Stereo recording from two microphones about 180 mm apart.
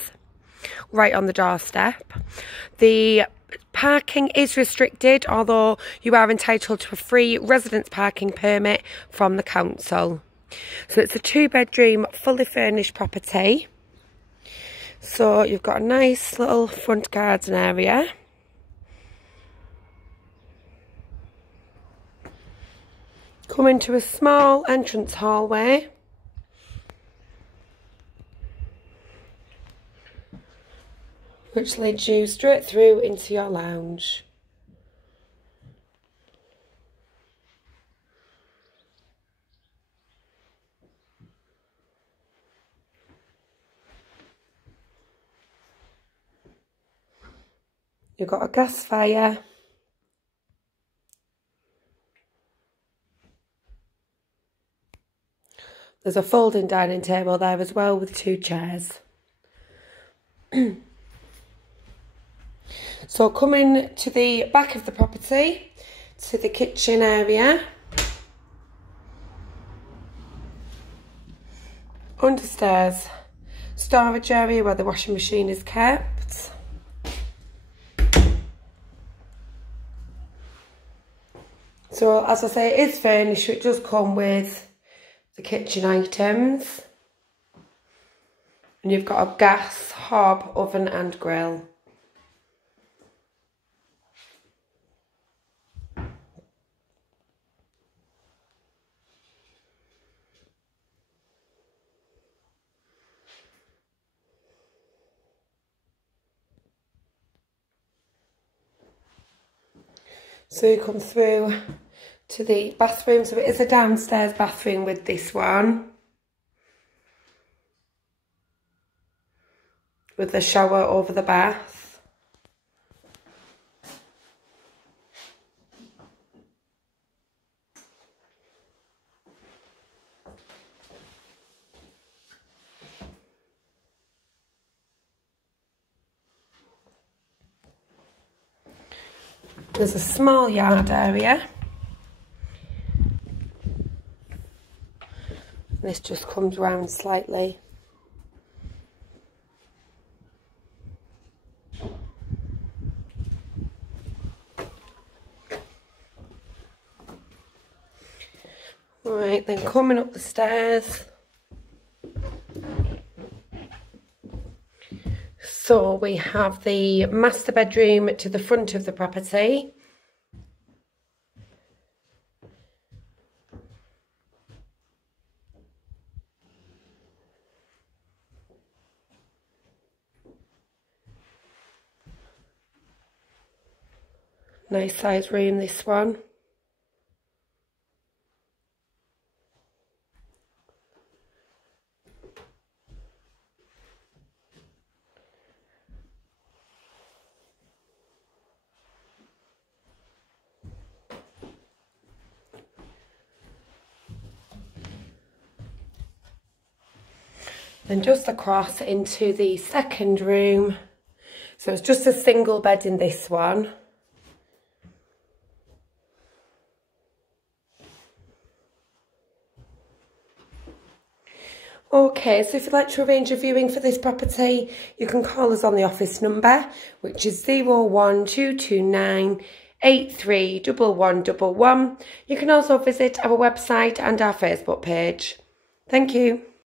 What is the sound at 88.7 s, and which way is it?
Speech, 10° right (ahead or behind).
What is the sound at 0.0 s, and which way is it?
Speech, 5° left (ahead or behind).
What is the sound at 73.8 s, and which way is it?
Speech, 10° right (ahead or behind).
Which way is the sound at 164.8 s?
5° right (ahead or behind).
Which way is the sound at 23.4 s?
20° right (ahead or behind).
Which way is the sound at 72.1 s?
10° right (ahead or behind).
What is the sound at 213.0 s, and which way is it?
A woman's voice, 10° right (ahead or behind).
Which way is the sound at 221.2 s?
10° right (ahead or behind).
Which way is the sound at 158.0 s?
10° right (ahead or behind).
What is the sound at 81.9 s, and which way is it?
Speech, 20° right (ahead or behind).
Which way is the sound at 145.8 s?
5° right (ahead or behind).